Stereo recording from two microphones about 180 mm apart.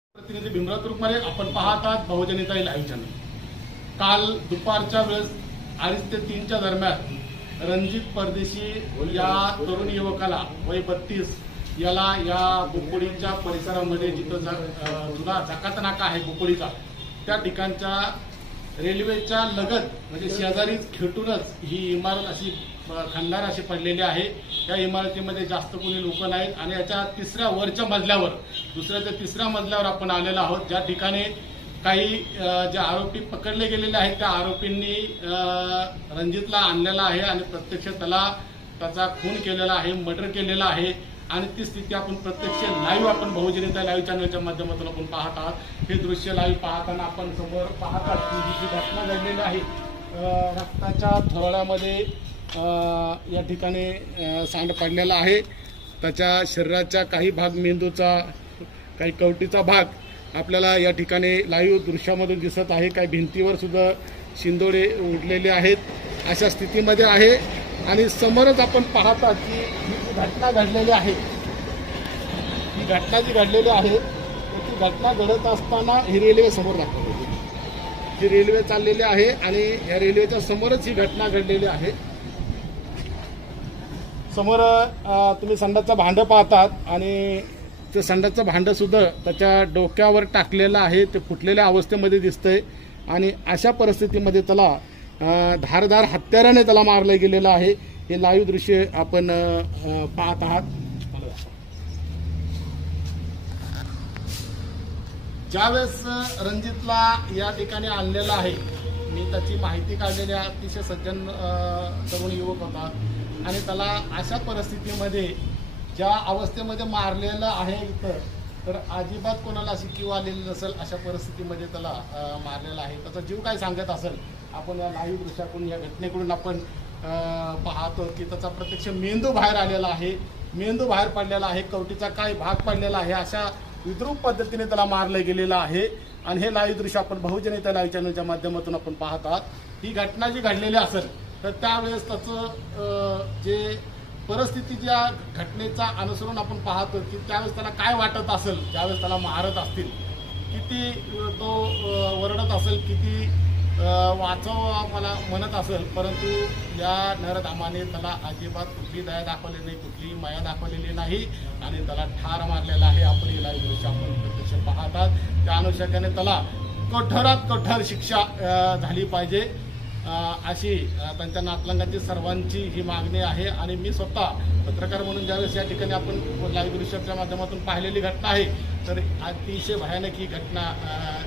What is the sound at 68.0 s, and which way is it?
Speech, 70° right (ahead or behind).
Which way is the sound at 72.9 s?
45° right (ahead or behind).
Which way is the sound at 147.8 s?
5° right (ahead or behind).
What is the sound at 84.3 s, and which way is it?
Speech, 45° right (ahead or behind).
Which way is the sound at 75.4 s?
45° right (ahead or behind).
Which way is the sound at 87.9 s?
80° right.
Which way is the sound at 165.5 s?
5° right (ahead or behind).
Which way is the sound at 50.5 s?
15° right (ahead or behind).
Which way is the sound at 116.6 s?
Centre (ahead or behind).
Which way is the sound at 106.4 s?
Centre (ahead or behind).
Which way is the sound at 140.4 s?
5° right (ahead or behind).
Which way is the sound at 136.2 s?
10° left (ahead or behind).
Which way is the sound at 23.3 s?
5° right (ahead or behind).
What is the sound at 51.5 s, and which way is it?
A man's voice, 35° right (ahead or behind).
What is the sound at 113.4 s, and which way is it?
A man's voice, centre (ahead or behind).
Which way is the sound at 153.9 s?
5° right (ahead or behind).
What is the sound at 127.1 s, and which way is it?
A man's voice, centre (ahead or behind).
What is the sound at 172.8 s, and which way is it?
A man's voice, 5° right (ahead or behind).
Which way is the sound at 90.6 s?
85° right.